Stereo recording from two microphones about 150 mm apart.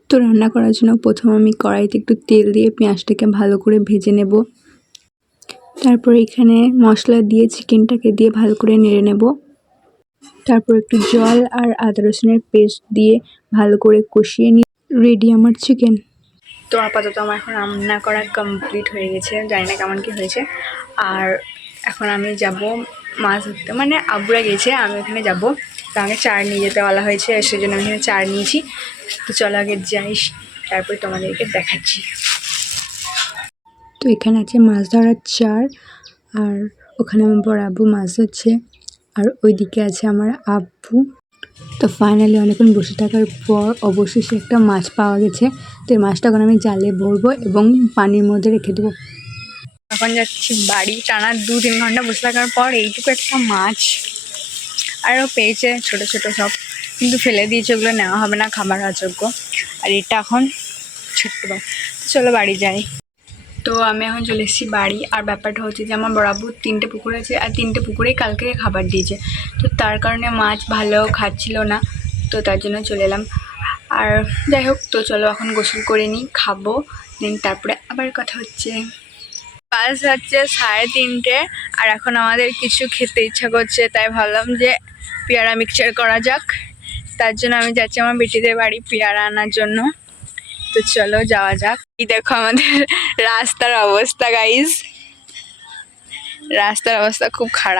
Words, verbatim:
তো রান্না করার জন্য প্রথম আমি কড়াইতে একটু তেল দিয়ে পেঁয়াজটাকে ভালো করে ভেজে নেব। তারপর এখানে মশলা দিয়ে চিকেনটাকে দিয়ে ভালো করে নেড়ে নেব। তারপর একটু জল আর আদা রসুনের পেস্ট দিয়ে ভালো করে কষিয়ে নিয়ে রেডি আমার চিকেন। তো আপাতত আমার এখন রান্না করা কমপ্লিট হয়ে গেছে, জানি না কেমন কী হয়েছে। আর এখন আমি যাব মাছ ধরতে, মানে আব্বুরা গেছে, আমি ওখানে যাব। তো আমাকে চার নিয়ে যেতে বলা হয়েছে, সেজন্য আমি এখানে চার নিয়েছি। তো চলো আগে যাইস, তারপরে তোমাদেরকে দেখাচ্ছি। তো এখানে আছে মাছ ধরার চার, আর ওখানে আমার বড় আব্বু মাছ ধরছে, আর ওইদিকে আছে আমার আব্বু। তো ফাইনালি অনেকক্ষণ বসে থাকার পর অবশেষে একটা মাছ পাওয়া গেছে। তো এই মাছটা এখন আমি জালে ভরবো এবং পানির মধ্যে রেখে দেবো। এখন যাচ্ছি বাড়ি। টানা দু তিন ঘন্টা বসে থাকার পর এইটুকু একটা মাছ আরও পেয়েছে, ছোট ছোট সব, কিন্তু ফেলে দিয়েছে, ওগুলো নেওয়া হবে না, খাবার অযোগ্য। আর এটা এখন ছোট্ট বাড়ি। তো চলো বাড়ি যাই। তো আমি এখন চলে এসেছি বাড়ি। আর ব্যাপারটা হচ্ছে যে আমার বরাবর তিনটে পুকুর আছে, আর তিনটে পুকুরেই কালকে খাবার দিয়েছে। তো তার কারণে মাছ ভালো খাচ্ছিল না, তো তার জন্য চলে এলাম। আর যাই হোক, তো চলো এখন গোসল করে নিই, খাবো, দেন তারপরে আবার কথা হচ্ছে। বাস হচ্ছে সাড়ে তিনটে, আর এখন আমাদের কিছু খেতে ইচ্ছা করছে, তাই ভাবলাম যে পেয়ারা মিক্সচার করা যাক। তার জন্য আমি যাচ্ছি আমার বেটিদের বাড়ি পেয়ারা আনার জন্য। তো চলো যাওয়া যাক। এই দেখো আমাদের রাস্তার অবস্থা গাইজ, রাস্তার অবস্থা খুব খারাপ।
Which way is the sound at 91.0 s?
5° right (ahead or behind).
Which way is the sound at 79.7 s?
5° right (ahead or behind).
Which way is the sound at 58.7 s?
10° left (ahead or behind).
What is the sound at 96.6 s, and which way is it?
Speech, 20° right (ahead or behind).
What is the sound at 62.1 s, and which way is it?
Speech, centre (ahead or behind).